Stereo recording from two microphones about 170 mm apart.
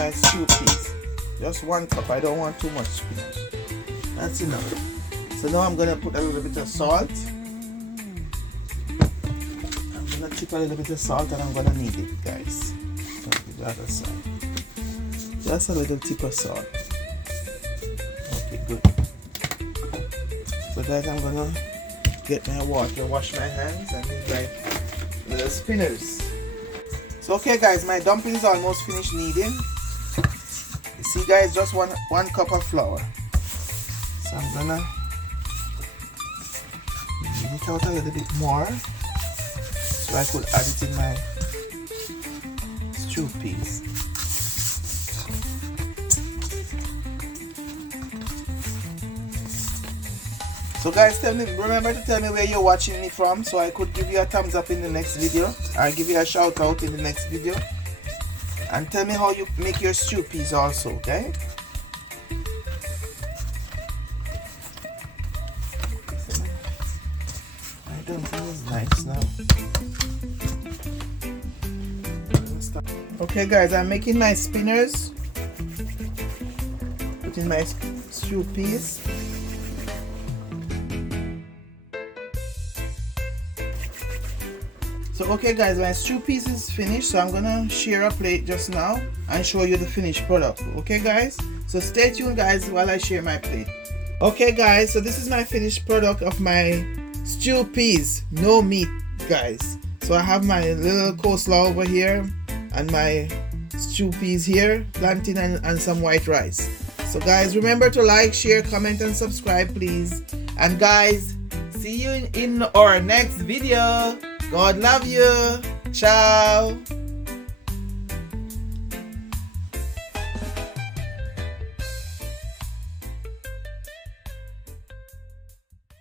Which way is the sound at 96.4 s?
55° right (ahead or behind).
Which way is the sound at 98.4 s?
55° right (ahead or behind).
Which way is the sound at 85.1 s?
70° right (ahead or behind).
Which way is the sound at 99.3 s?
55° right (ahead or behind).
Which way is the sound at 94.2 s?
45° right (ahead or behind).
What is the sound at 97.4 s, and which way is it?
Music, 50° right (ahead or behind).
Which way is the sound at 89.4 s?
65° right (ahead or behind).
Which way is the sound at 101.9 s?
55° right (ahead or behind).